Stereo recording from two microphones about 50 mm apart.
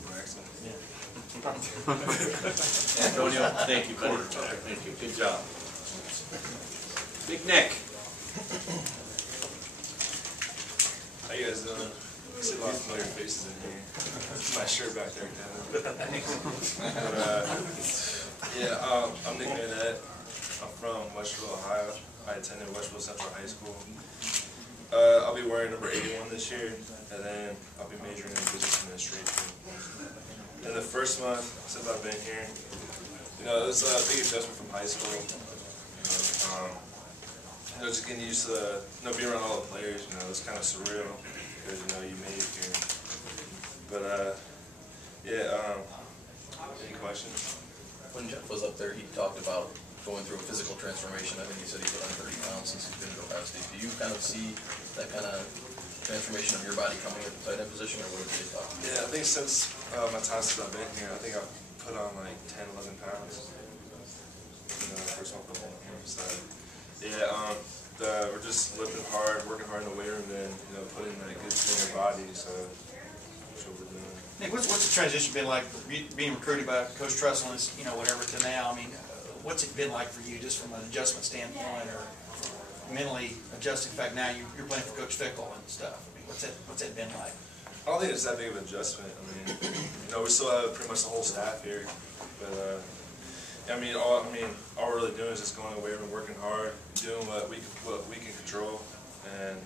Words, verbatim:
Excellent. Yeah. Antonio, thank you, buddy. Thank you. Good job. Big Nick. How you guys doing? I see a lot of familiar faces in here. My shirt back there, but, uh, yeah, um, I'm Nick Manette. I'm from Westville, Ohio. I attended Westville Central High School. Uh, I'll be wearing number eighty-one this year, and then I'll be majoring in business administration. In the first month since I've been here, you know, it was a big adjustment from high school. You know, um, you know, just getting used to the, you know, being around all the players. You know, it was kind of surreal because you know you made it here. But uh, yeah. Um, any questions? When Jeff was up there, he talked about going through a physical transformation. I think he said he put on thirty pounds since he's been to Ohio State. Do you kind of see that kind of transformation of your body coming at the tight end position, or what did they talk about? Yeah, I think since uh, my time since I've been here, I think I've put on like ten, eleven pounds. You know, the first one for the whole year. So, yeah, um, the, we're just lifting hard, working hard in the weight room, and you know, putting like good in your body. So, that's what we're doing. Nick, what's what's the transition been like being recruited by Coach Tressel and you know whatever to now? I mean, what's it been like for you, just from an adjustment standpoint, or mentally adjusting? In fact, now you, you're playing for Coach Fickle and stuff. I mean, what's that what's that been like? I don't think it's that big of an adjustment. I mean, you know, we still have pretty much the whole staff here, but uh, I mean, all I mean, all we're really doing is just going away and working hard, doing what we what we can control, and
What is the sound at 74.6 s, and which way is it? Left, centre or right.
Speech, centre.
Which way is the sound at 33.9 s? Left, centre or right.
Right.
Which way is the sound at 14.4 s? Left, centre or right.
Centre.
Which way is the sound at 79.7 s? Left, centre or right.
Centre.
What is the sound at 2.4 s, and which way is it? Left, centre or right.
Speech, centre.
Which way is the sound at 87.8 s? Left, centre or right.
Centre.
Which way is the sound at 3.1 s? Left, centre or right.
Centre.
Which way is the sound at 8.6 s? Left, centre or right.
Right.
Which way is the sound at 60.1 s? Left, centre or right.
Centre.